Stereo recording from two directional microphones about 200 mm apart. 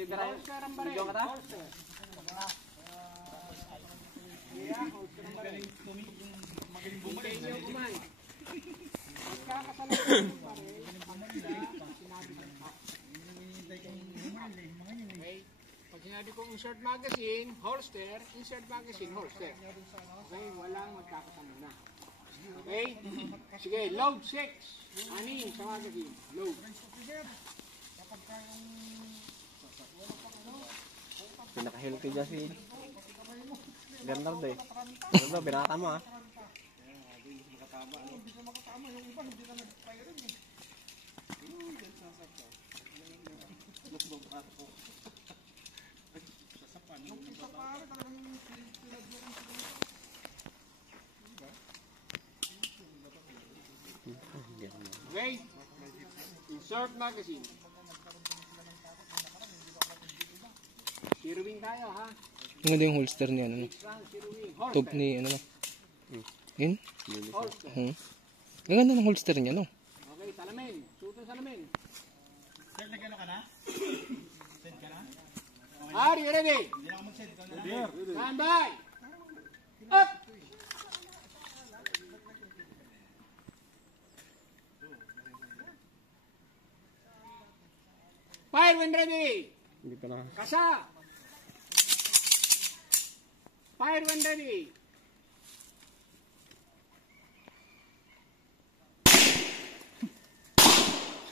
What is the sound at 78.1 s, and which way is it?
Speech, 20° right (ahead or behind).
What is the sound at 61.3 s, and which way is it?
Speech, 15° right (ahead or behind).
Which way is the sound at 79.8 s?
20° right (ahead or behind).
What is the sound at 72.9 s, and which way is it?
Speech, 45° right (ahead or behind).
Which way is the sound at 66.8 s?
10° right (ahead or behind).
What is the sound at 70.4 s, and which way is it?
Speech, 10° right (ahead or behind).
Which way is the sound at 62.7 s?
45° right (ahead or behind).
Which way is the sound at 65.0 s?
45° right (ahead or behind).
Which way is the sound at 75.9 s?
20° right (ahead or behind).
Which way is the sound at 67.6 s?
45° right (ahead or behind).